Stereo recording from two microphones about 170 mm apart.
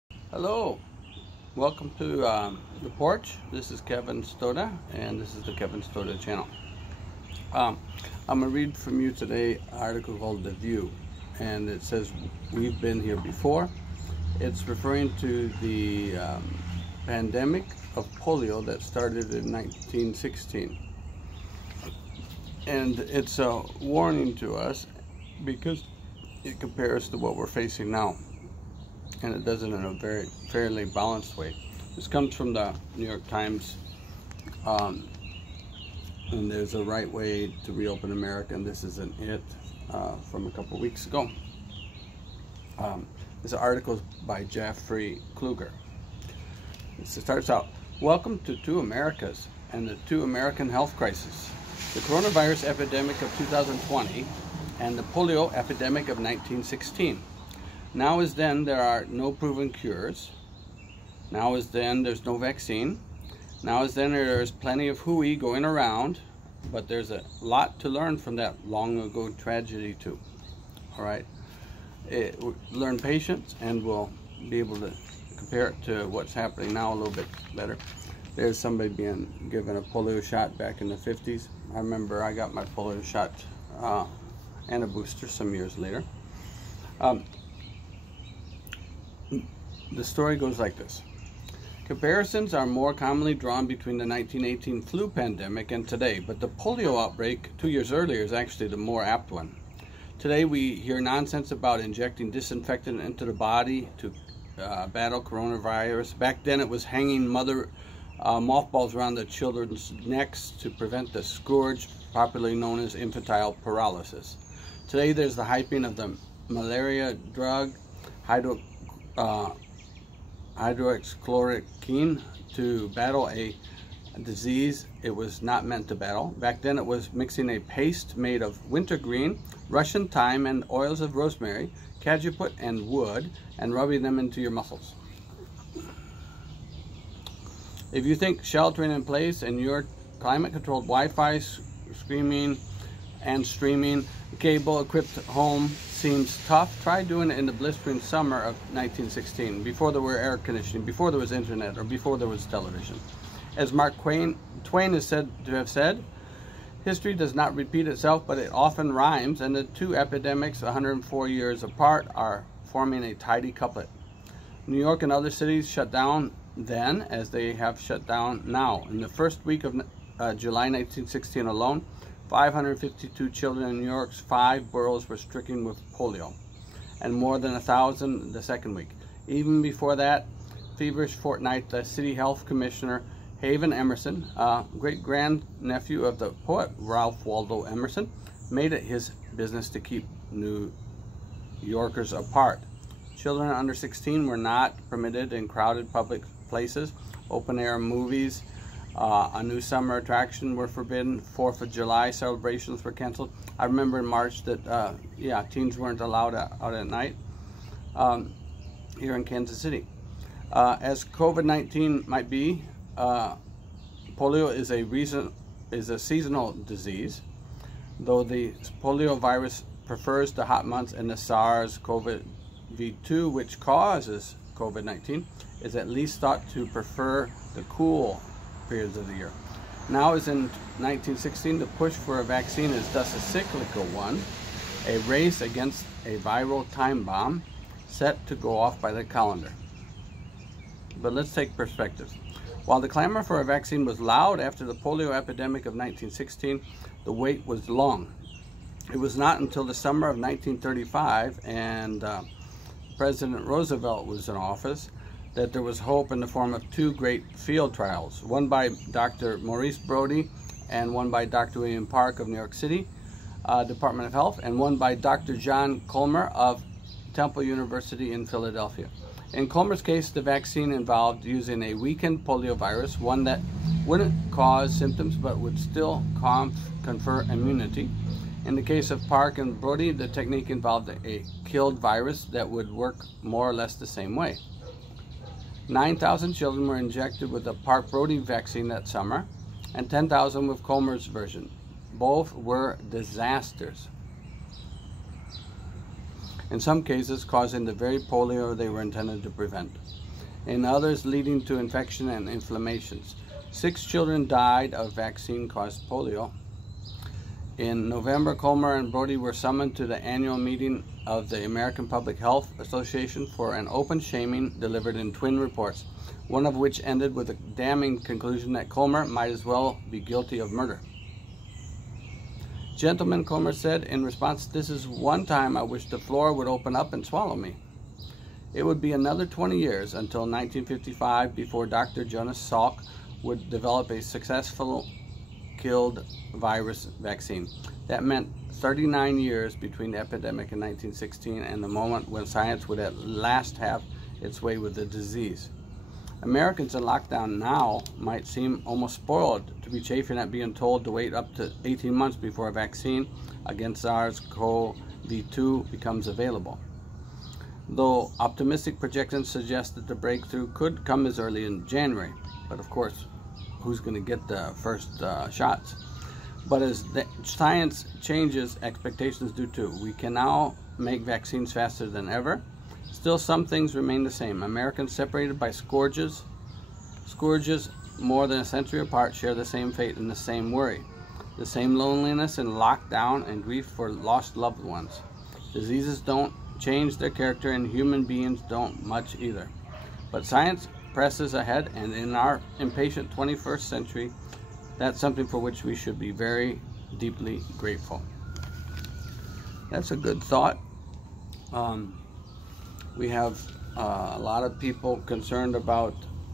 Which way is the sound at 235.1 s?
5° left (ahead or behind).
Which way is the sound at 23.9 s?
5° left (ahead or behind).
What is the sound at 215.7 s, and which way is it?
Speech, 5° left (ahead or behind).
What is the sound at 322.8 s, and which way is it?
Speech, centre (ahead or behind).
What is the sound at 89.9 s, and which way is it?
Speech, 10° left (ahead or behind).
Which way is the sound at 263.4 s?
5° left (ahead or behind).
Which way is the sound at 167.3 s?
5° left (ahead or behind).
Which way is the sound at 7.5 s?
5° left (ahead or behind).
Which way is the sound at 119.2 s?
5° left (ahead or behind).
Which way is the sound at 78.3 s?
15° left (ahead or behind).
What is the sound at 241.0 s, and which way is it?
Speech, 5° left (ahead or behind).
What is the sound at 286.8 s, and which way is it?
Speech, 5° left (ahead or behind).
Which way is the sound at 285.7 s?
5° left (ahead or behind).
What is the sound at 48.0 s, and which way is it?
Speech, 5° left (ahead or behind).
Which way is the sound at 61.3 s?
Centre (ahead or behind).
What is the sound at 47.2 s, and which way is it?
Speech, 10° left (ahead or behind).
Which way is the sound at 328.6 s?
5° left (ahead or behind).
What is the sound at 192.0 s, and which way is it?
Speech, 5° left (ahead or behind).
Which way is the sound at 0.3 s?
5° left (ahead or behind).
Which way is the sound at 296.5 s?
5° left (ahead or behind).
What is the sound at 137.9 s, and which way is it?
Speech, centre (ahead or behind).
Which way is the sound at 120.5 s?
5° left (ahead or behind).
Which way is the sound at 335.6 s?
5° left (ahead or behind).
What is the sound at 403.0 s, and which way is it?
Speech, 5° left (ahead or behind).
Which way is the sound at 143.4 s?
5° left (ahead or behind).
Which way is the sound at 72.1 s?
5° left (ahead or behind).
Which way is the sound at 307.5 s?
Centre (ahead or behind).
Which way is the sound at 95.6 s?
Centre (ahead or behind).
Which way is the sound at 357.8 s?
Centre (ahead or behind).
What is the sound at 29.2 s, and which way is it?
Speech, 5° left (ahead or behind).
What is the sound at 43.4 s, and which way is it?
Speech, 15° left (ahead or behind).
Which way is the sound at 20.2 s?
10° left (ahead or behind).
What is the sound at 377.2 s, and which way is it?
Speech, 5° left (ahead or behind).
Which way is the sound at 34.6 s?
10° left (ahead or behind).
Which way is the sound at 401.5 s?
20° left (ahead or behind).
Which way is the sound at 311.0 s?
5° left (ahead or behind).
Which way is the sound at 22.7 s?
10° left (ahead or behind).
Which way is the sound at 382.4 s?
5° left (ahead or behind).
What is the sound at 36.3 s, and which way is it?
Speech, 15° left (ahead or behind).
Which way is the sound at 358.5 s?
5° left (ahead or behind).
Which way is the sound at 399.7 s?
5° left (ahead or behind).